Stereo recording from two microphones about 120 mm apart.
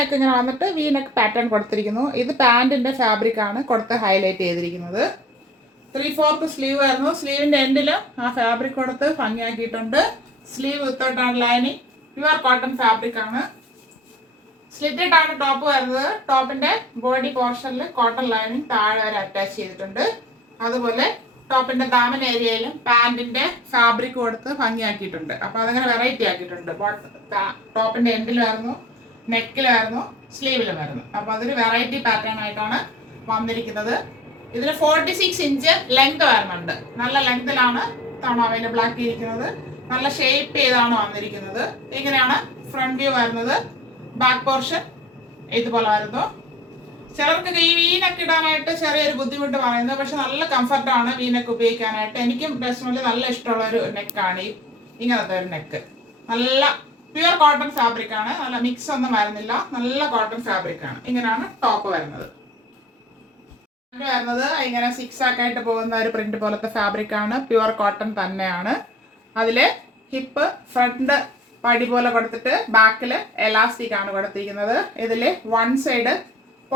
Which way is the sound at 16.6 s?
20° right (ahead or behind).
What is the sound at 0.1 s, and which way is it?
A woman's voice, 25° right (ahead or behind).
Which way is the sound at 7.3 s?
10° right (ahead or behind).